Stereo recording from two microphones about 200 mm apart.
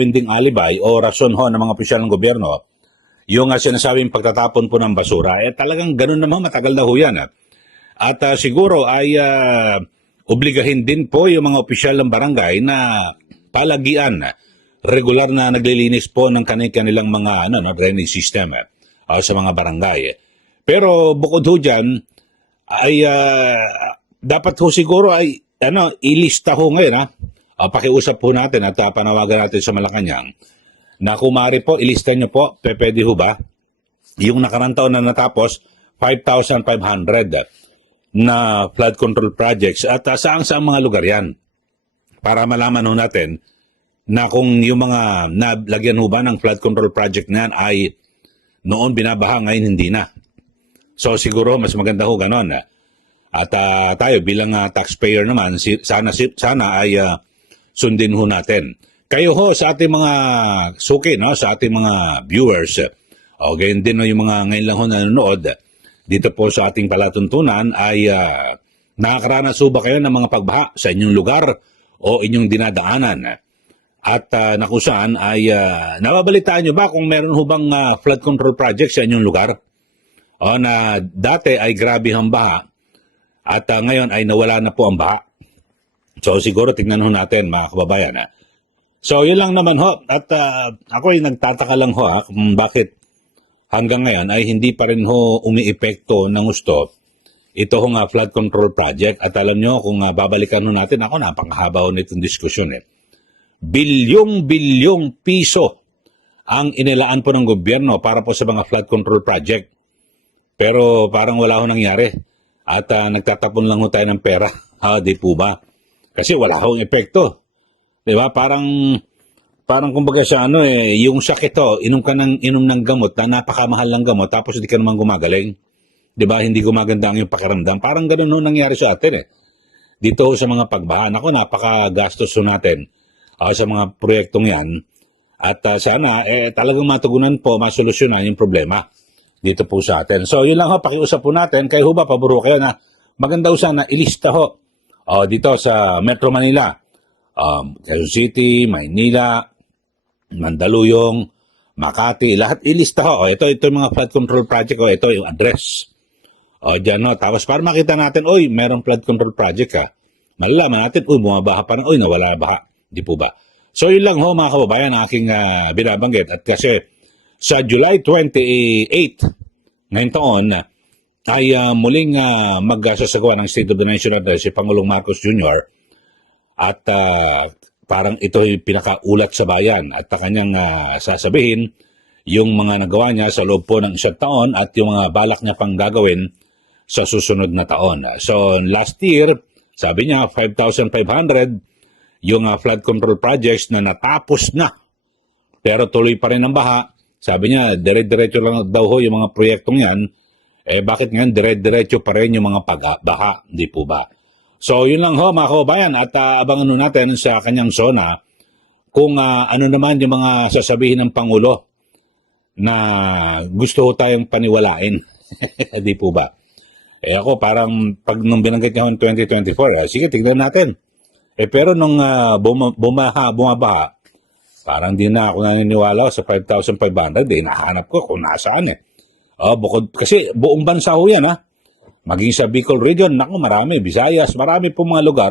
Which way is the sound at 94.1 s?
30° right (ahead or behind).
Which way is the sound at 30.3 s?
40° right (ahead or behind).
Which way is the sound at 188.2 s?
35° right (ahead or behind).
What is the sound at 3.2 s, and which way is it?
A man's voice, 10° right (ahead or behind).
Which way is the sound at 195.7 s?
35° right (ahead or behind).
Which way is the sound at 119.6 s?
25° right (ahead or behind).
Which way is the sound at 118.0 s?
30° right (ahead or behind).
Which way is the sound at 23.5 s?
30° right (ahead or behind).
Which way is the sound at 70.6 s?
40° right (ahead or behind).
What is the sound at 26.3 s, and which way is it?
A man's voice, 40° right (ahead or behind).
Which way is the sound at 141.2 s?
25° right (ahead or behind).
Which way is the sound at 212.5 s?
30° right (ahead or behind).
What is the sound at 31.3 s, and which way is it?
A man's voice, 30° right (ahead or behind).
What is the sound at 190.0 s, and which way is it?
A man's voice, 30° right (ahead or behind).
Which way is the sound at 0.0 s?
30° right (ahead or behind).